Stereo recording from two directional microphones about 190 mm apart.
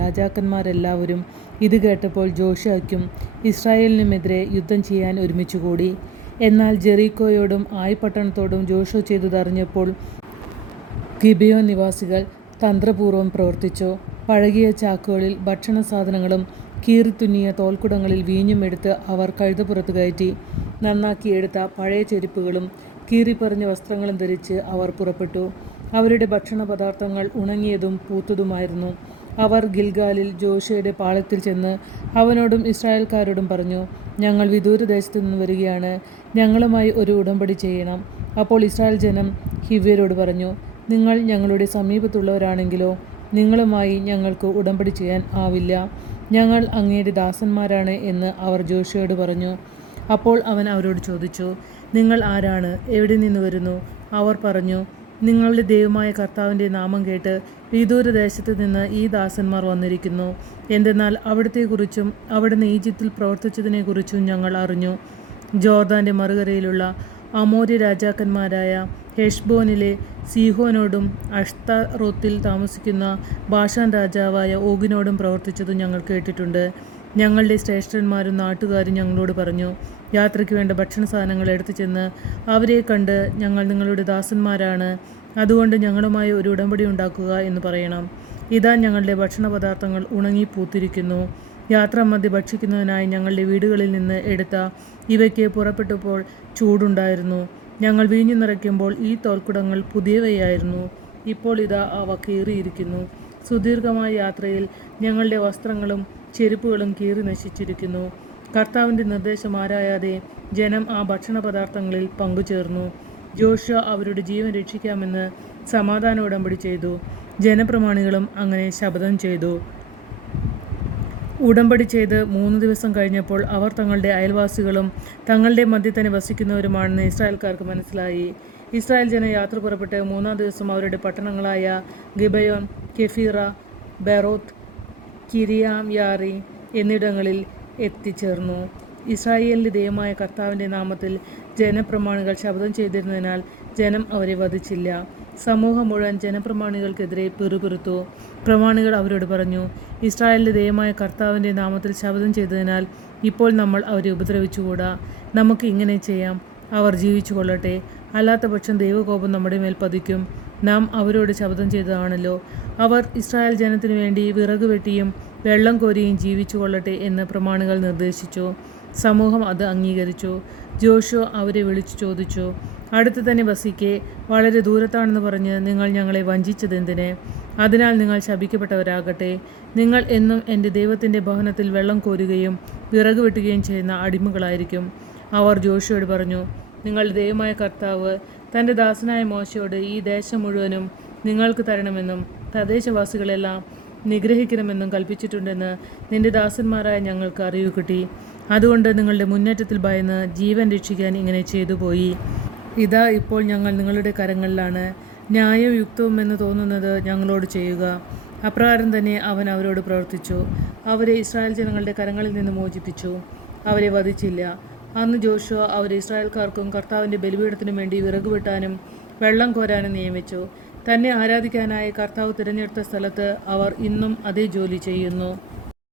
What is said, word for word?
രാജാക്കന്മാരെല്ലാവരും ഇത് കേട്ടപ്പോൾ ജോഷുവയ്ക്കും ഇസ്രായേലിനുമെതിരെ യുദ്ധം ചെയ്യാൻ ഒരുമിച്ചുകൂടി. എന്നാൽ ജെറിക്കോയോടും ആയി പട്ടണത്തോടും ജോഷുവ ചെയ്തതറിഞ്ഞപ്പോൾ ഗിബെയോൻ നിവാസികൾ തന്ത്രപൂർവ്വം പ്രവർത്തിച്ചു. പഴകിയ ചാക്കുകളിൽ ഭക്ഷണ സാധനങ്ങളും കീറിത്തുന്നിയ തോൽക്കുടങ്ങളിൽ വീഞ്ഞും എടുത്ത് അവർ കഴുതപ്പുറത്ത് കയറ്റി. നന്നാക്കിയെടുത്ത പഴയ ചെരുപ്പുകളും കീറിപ്പറിഞ്ഞ വസ്ത്രങ്ങളും ധരിച്ച് അവർ പുറപ്പെട്ടു. അവരുടെ ഭക്ഷണ പദാർത്ഥങ്ങൾ ഉണങ്ങിയതും പൂത്തതുമായിരുന്നു. അവർ ഗിൽഗാലിൽ ജോഷുവയുടെ പാളയത്തിൽ ചെന്ന് അവനോടും ഇസ്രായേൽക്കാരോടും പറഞ്ഞു, ഞങ്ങൾ വിദൂരദേശത്തു നിന്ന് വരികയാണ്, ഞങ്ങളുമായി ഒരു ഉടമ്പടി ചെയ്യണം. അപ്പോൾ ഇസ്രായേൽ ജനം ഹിവ്യരോട് പറഞ്ഞു, നിങ്ങൾ ഞങ്ങളുടെ സമീപത്തുള്ളവരാണെങ്കിലോ നിങ്ങളുമായി ഞങ്ങൾക്ക് ഉടമ്പടി ചെയ്യാൻ ആവില്ല. ഞങ്ങൾ അങ്ങയുടെ ദാസന്മാരാണ് എന്ന് അവർ ജോഷുവയോട് പറഞ്ഞു. അപ്പോൾ അവൻ അവരോട് ചോദിച്ചു, നിങ്ങൾ ആരാണ്? എവിടെ നിന്ന് വരുന്നു? അവർ പറഞ്ഞു, നിങ്ങളുടെ ദൈവമായ കർത്താവിൻ്റെ നാമം കേട്ട് വിദൂരദേശത്ത് നിന്ന് ഈ ദാസന്മാർ വന്നിരിക്കുന്നു. എന്തെന്നാൽ അവിടത്തെക്കുറിച്ചും അവിടുന്ന് ഈജിപ്തിൽ പ്രവർത്തിച്ചതിനെക്കുറിച്ചും ഞങ്ങൾ അറിഞ്ഞു. ജോർദാൻ്റെ മറുകരയിലുള്ള അമോര്യ രാജാക്കന്മാരായ ഹെഷ്ബോനിലെ സീഹോനോടും അഷ്താറോത്തിൽ താമസിക്കുന്ന ബാഷാൻ രാജാവായ ഓഗിനോടും പ്രവർത്തിച്ചതും ഞങ്ങൾ കേട്ടിട്ടുണ്ട്. ഞങ്ങളുടെ ശ്രേഷ്ഠന്മാരും നാട്ടുകാരും ഞങ്ങളോട് പറഞ്ഞു, യാത്രയ്ക്ക് വേണ്ട ഭക്ഷണ സാധനങ്ങൾ എടുത്തു ചെന്ന് അവരെ കണ്ട് ഞങ്ങൾ നിങ്ങളുടെ ദാസന്മാരാണ്, അതുകൊണ്ട് ഞങ്ങളുമായി ഒരു ഉടമ്പടി ഉണ്ടാക്കുക എന്ന് പറയണം. ഇതാ ഞങ്ങളുടെ ഭക്ഷണ പദാർത്ഥങ്ങൾ ഉണങ്ങി പൂത്തിരിക്കുന്നു. യാത്രാമധ്യേ ഭക്ഷിക്കുന്നതിനായി ഞങ്ങളുടെ വീടുകളിൽ നിന്ന് എടുത്ത ഇവയ്ക്ക് പുറപ്പെട്ടപ്പോൾ ചൂടുണ്ടായിരുന്നു. ഞങ്ങൾ വീഞ്ഞു നിറയ്ക്കുമ്പോൾ ഈ തോൽക്കുടങ്ങൾ പുതിയവയായിരുന്നു. ഇപ്പോൾ ഇതാ അവ കീറിയിരിക്കുന്നു. സുദീർഘമായ യാത്രയിൽ ഞങ്ങളുടെ വസ്ത്രങ്ങളും ചെരുപ്പുകളും കീറി നശിച്ചിരിക്കുന്നു. കർത്താവിൻ്റെ നിർദ്ദേശം ആരായാതെ ജനം ആ ഭക്ഷണ പദാർത്ഥങ്ങളിൽ പങ്കുചേർന്നു. ജോഷുവ അവരുടെ ജീവൻ രക്ഷിക്കാമെന്ന് സമാധാന ഉടമ്പടി ചെയ്തു. ജനപ്രമാണികളും അങ്ങനെ ശപഥം ചെയ്തു. ഉടമ്പടി ചെയ്ത് മൂന്ന് ദിവസം കഴിഞ്ഞപ്പോൾ അവർ തങ്ങളുടെ അയൽവാസികളും തങ്ങളുടെ മധ്യ തന്നെ വസിക്കുന്നവരുമാണെന്ന് ഇസ്രായേൽക്കാർക്ക് മനസ്സിലായി. ഇസ്രായേൽ ജനം യാത്ര പുറപ്പെട്ട് മൂന്നാം ദിവസം അവരുടെ പട്ടണങ്ങളായ ഗിബെയോൻ, കെഫീറ, ബെറോത്ത്, കിരിയാം യാറി എന്നിവിടങ്ങളിൽ എത്തിച്ചേർന്നു. ഇസ്രായേലിൻ്റെ ദൈവമായ കർത്താവിൻ്റെ നാമത്തിൽ ജനപ്രമാണികൾ ശപഥം ചെയ്തിരുന്നതിനാൽ ജനം അവരെ വധിച്ചില്ല. സമൂഹം മുഴുവൻ ജനപ്രമാണികൾക്കെതിരെ പിറുപിറുത്തു. പ്രമാണികൾ അവരോട് പറഞ്ഞു, ഇസ്രായേലിൻ്റെ ദൈവമായ കർത്താവിൻ്റെ നാമത്തിൽ ശപഥം ചെയ്തതിനാൽ ഇപ്പോൾ നമ്മൾ അവരെ ഉപദ്രവിച്ചുകൂടാ. നമുക്ക് ഇങ്ങനെ ചെയ്യാം, അവർ ജീവിച്ചു കൊള്ളട്ടെ. അല്ലാത്ത പക്ഷം ദൈവകോപം നമ്മുടെ മേൽ പതിക്കും. നാം അവരോട് ശപഥം ചെയ്തതാണല്ലോ. അവർ ഇസ്രായേൽ ജനത്തിനു വേണ്ടി വിറക് വെട്ടിയും വെള്ളം കോരിയും ജീവിച്ചു കൊള്ളട്ടെ എന്ന് പ്രമാണികൾ നിർദ്ദേശിച്ചു. സമൂഹം അത് അംഗീകരിച്ചു. ജോഷുവ അവരെ വിളിച്ചു ചോദിച്ചു, അടുത്ത് തന്നെ വസിക്കെ വളരെ ദൂരത്താണെന്ന് പറഞ്ഞ് നിങ്ങൾ ഞങ്ങളെ വഞ്ചിച്ചതെന്തിന്? അതിനാൽ നിങ്ങൾ ശപിക്കപ്പെട്ടവരാകട്ടെ. നിങ്ങൾ എന്നും എൻ്റെ ദൈവത്തിൻ്റെ ഭവനത്തിൽ വെള്ളം കോരുകയും വിറക് വെട്ടുകയും ചെയ്യുന്ന അടിമകളായിരിക്കും. അവർ ജോഷുവയോട് പറഞ്ഞു, നിങ്ങളുടെ ദൈവമായ കർത്താവ് തൻ്റെ ദാസനായ മോശയോട് ഈ ദേശം മുഴുവനും നിങ്ങൾക്ക് തരണമെന്നും തദ്ദേശവാസികളെല്ലാം നിഗ്രഹിക്കണമെന്നും കൽപ്പിച്ചിട്ടുണ്ടെന്ന് നിന്റെ ദാസന്മാരായ ഞങ്ങൾക്ക് അറിവ് കിട്ടി. അതുകൊണ്ട് നിങ്ങളുടെ മുന്നേറ്റത്തിൽ ഭയന്ന് ജീവൻ രക്ഷിക്കാൻ ഇങ്ങനെ ചെയ്തു പോയി. ഇതാ ഇപ്പോൾ ഞങ്ങൾ നിങ്ങളുടെ കരങ്ങളിലാണ്. ന്യായവും യുക്തവും എന്ന് തോന്നുന്നത് ഞങ്ങളോട് ചെയ്യുക. അപ്രകാരം തന്നെ അവൻ അവരോട് പ്രവർത്തിച്ചു. അവരെ ഇസ്രായേൽ ജനങ്ങളുടെ കരങ്ങളിൽ നിന്ന് മോചിപ്പിച്ചു. അവരെ വധിച്ചില്ല. അന്ന് ജോഷുവ അവരെ ഇസ്രായേൽക്കാർക്കും കർത്താവിൻ്റെ ബലിപീഠത്തിനും വേണ്ടി വിറക് വെട്ടാനും വെള്ളം കോരാനും നിയമിച്ചു. തന്നെ ആരാധിക്കാനായി കർത്താവ് തിരഞ്ഞെടുത്ത സ്ഥലത്ത് അവർ ഇന്നും അതേ ജോലി ചെയ്യുന്നു.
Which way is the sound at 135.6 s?
45° right (ahead or behind).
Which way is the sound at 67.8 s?
45° right (ahead or behind).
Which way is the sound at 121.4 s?
45° right (ahead or behind).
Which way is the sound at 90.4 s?
45° right (ahead or behind).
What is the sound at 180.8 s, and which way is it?
Speech, 45° right (ahead or behind).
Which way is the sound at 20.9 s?
35° right (ahead or behind).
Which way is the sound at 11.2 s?
45° right (ahead or behind).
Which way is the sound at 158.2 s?
45° right (ahead or behind).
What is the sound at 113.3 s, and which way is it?
Speech, 50° right (ahead or behind).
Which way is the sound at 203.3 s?
45° right (ahead or behind).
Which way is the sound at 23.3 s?
45° right (ahead or behind).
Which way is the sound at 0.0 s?
35° right (ahead or behind).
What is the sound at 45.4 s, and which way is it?
Speech, 45° right (ahead or behind).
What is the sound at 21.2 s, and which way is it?
A woman's voice, 45° right (ahead or behind).